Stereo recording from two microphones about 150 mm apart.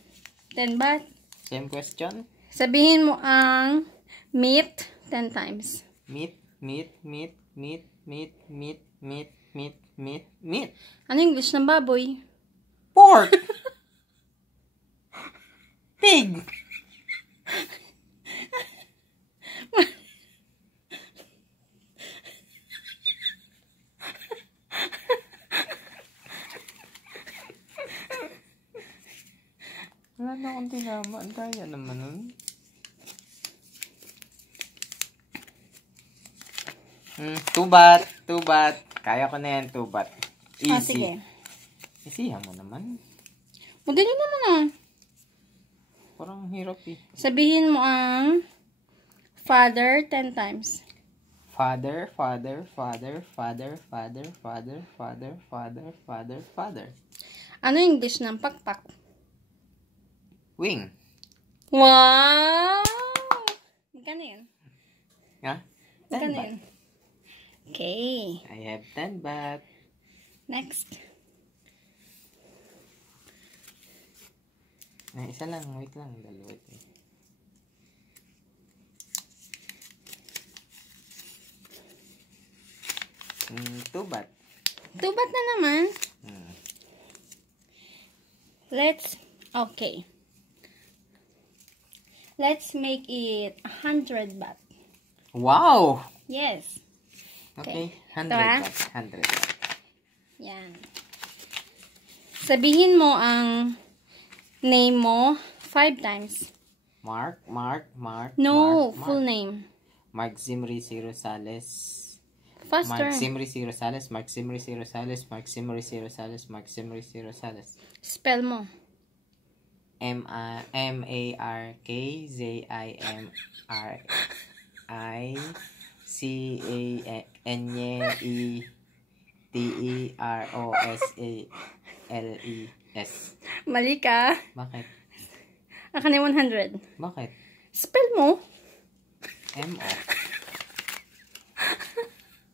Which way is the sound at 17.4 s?
30° right (ahead or behind).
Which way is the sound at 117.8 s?
30° right (ahead or behind).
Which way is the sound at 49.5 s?
30° right (ahead or behind).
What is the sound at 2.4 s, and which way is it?
Speech, 25° right (ahead or behind).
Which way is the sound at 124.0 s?
20° right (ahead or behind).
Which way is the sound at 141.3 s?
20° right (ahead or behind).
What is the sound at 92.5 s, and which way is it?
A woman's voice, 55° right (ahead or behind).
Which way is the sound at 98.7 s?
10° left (ahead or behind).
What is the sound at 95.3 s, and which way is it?
Speech, centre (ahead or behind).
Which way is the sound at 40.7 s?
30° right (ahead or behind).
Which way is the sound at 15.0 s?
15° right (ahead or behind).